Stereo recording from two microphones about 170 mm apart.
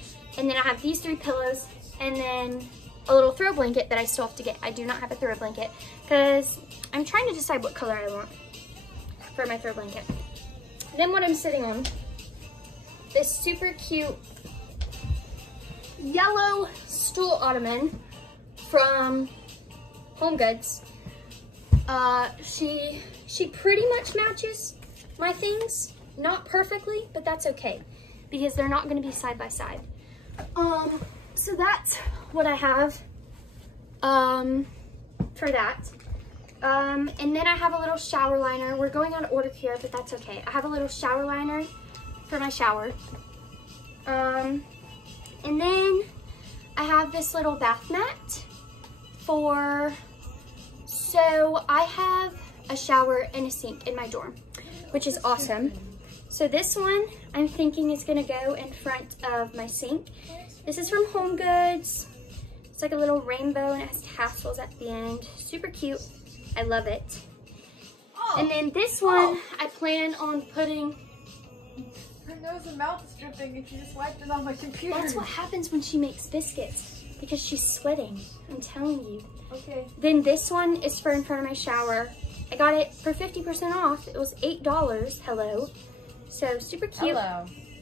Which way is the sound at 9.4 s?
5° right (ahead or behind).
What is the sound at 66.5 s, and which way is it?
A woman's voice, 5° right (ahead or behind).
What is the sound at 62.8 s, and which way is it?
A woman's voice, 10° right (ahead or behind).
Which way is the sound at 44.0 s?
5° left (ahead or behind).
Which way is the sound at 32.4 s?
10° right (ahead or behind).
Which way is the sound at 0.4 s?
5° right (ahead or behind).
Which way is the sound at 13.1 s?
25° right (ahead or behind).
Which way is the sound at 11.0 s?
25° right (ahead or behind).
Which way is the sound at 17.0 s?
25° right (ahead or behind).